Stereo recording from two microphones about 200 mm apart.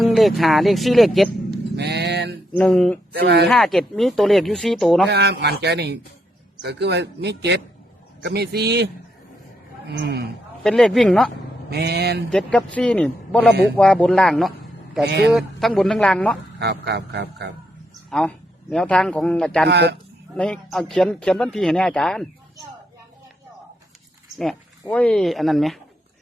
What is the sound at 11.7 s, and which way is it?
Speech, 55° right (ahead or behind).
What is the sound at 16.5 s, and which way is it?
Speech, 60° right (ahead or behind).